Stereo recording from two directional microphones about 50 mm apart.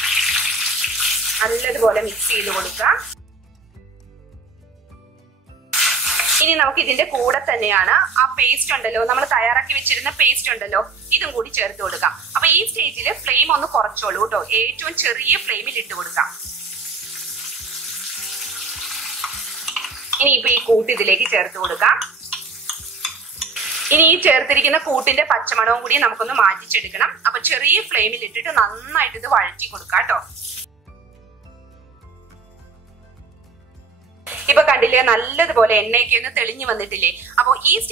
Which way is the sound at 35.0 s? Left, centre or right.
Right.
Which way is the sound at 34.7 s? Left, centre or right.
Right.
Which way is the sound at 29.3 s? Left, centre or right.
Right.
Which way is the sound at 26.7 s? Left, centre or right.
Right.